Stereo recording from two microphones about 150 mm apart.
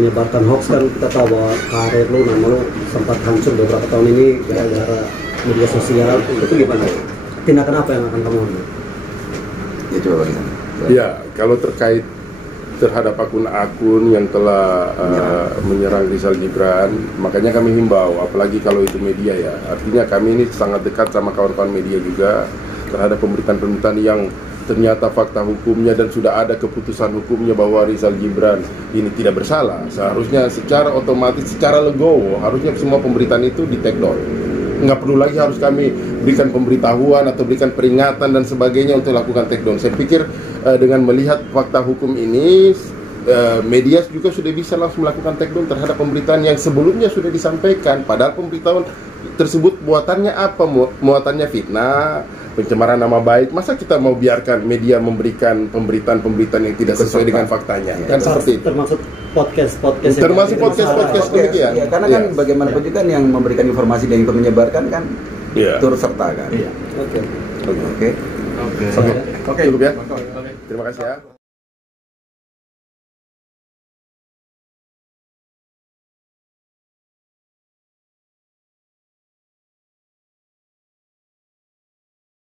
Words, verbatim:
Menyebarkan hoax kan kita tahu bahwa karir lu nama lu sempat hancur beberapa tahun ini gara-gara media sosial. Itu gimana? Tindakan apa yang akan kamu ambil? Ya coba bagaimana? Ya, kalau terkait terhadap akun-akun yang telah uh, menyerang Rizal Gibran, makanya kami himbau, apalagi kalau itu media ya. Artinya kami ini sangat dekat sama kawan-kawan media juga terhadap pemberitaan-pemberitaan yang ternyata fakta hukumnya dan sudah ada keputusan hukumnya bahwa Rizal Gibran ini tidak bersalah. Seharusnya secara otomatis, secara legowo, harusnya semua pemberitaan itu di take down. Nggak perlu lagi harus kami berikan pemberitahuan atau berikan peringatan dan sebagainya untuk lakukan take down. Saya pikir uh, dengan melihat fakta hukum ini, uh, media juga sudah bisa langsung melakukan take down terhadap pemberitaan yang sebelumnya sudah disampaikan. Padahal pemberitahuan tersebut muatannya apa? Muatannya fitnah, pencemaran nama baik. Masa kita mau biarkan media memberikan pemberitaan-pemberitaan yang tidak sesuai dengan faktanya? Ya, kan seperti itu. Termasuk podcast-podcast termasuk podcast-podcast demikian. Ya, karena ya. kan bagaimanapun ya. juga yang memberikan informasi dan ikut menyebarkan kan ya. turut serta kan. Iya. Oke. Oke. Oke. Oke. Cukup ya. Terima kasih ya.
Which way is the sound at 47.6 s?
20° left (ahead or behind).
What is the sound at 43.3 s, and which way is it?
Speech, 20° left (ahead or behind).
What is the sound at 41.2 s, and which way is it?
Speech, 20° left (ahead or behind).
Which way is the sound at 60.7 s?
20° left (ahead or behind).